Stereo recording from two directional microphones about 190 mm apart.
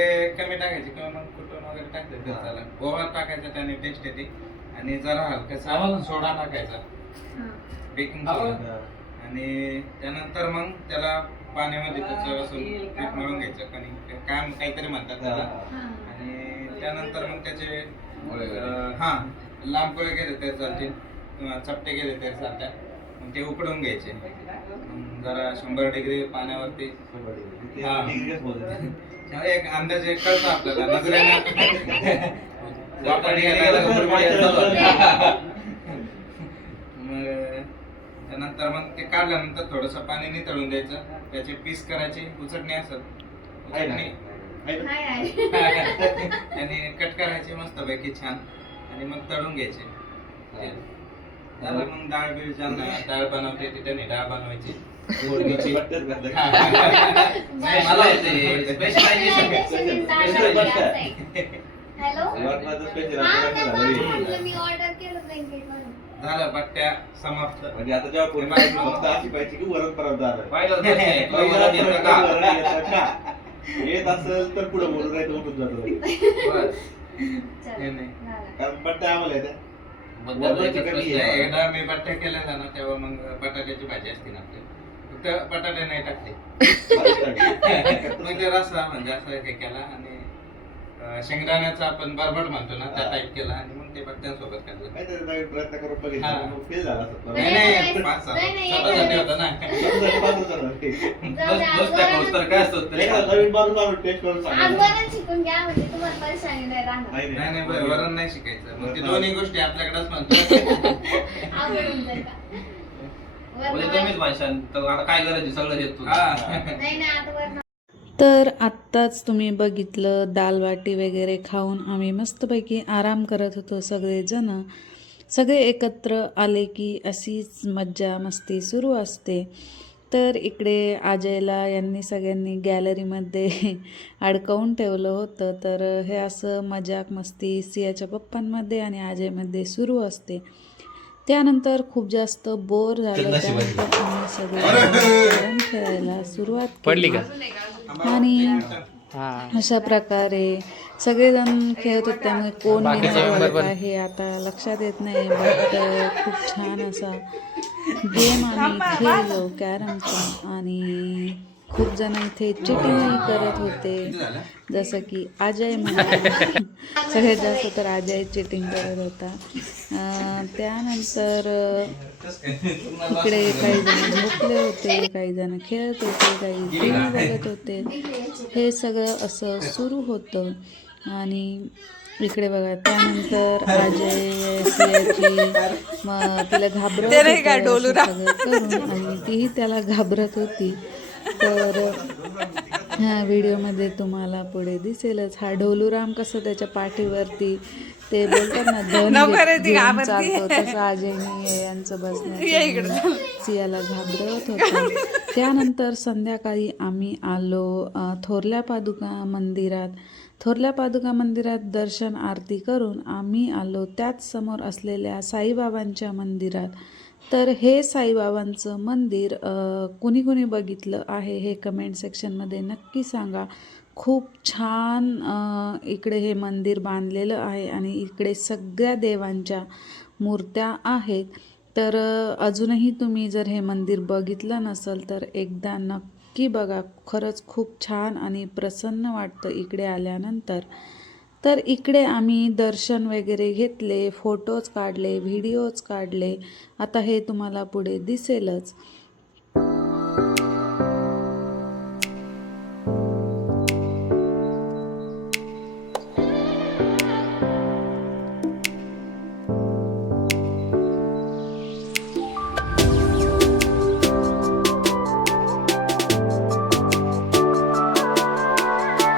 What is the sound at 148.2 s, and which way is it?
Mantra, 25° left (ahead or behind).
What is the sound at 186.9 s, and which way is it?
Speech, centre (ahead or behind).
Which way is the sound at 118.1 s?
30° left (ahead or behind).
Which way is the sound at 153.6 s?
25° left (ahead or behind).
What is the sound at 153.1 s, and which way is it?
A man's voice, 5° left (ahead or behind).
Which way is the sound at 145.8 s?
30° left (ahead or behind).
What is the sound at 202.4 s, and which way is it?
A woman's voice, 5° right (ahead or behind).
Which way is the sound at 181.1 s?
25° left (ahead or behind).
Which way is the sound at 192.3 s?
Centre (ahead or behind).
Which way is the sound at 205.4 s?
25° left (ahead or behind).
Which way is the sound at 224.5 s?
25° left (ahead or behind).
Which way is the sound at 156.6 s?
30° left (ahead or behind).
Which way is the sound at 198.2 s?
Centre (ahead or behind).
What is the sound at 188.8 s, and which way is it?
A woman's voice, 30° left (ahead or behind).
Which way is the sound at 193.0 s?
25° left (ahead or behind).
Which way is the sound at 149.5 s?
25° left (ahead or behind).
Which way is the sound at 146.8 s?
5° left (ahead or behind).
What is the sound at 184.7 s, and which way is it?
Speech, centre (ahead or behind).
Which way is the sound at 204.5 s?
5° right (ahead or behind).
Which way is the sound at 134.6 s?
30° left (ahead or behind).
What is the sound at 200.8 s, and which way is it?
A woman's voice, 20° left (ahead or behind).